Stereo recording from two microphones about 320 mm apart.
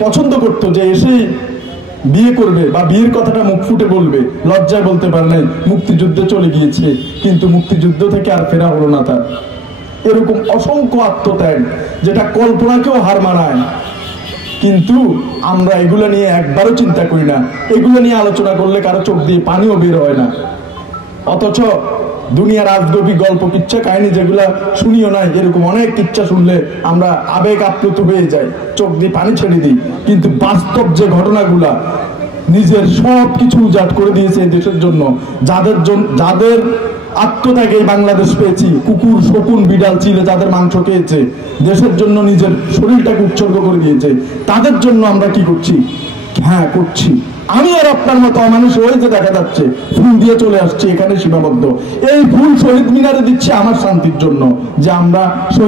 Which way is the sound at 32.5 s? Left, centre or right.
Right.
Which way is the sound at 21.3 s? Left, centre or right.
Right.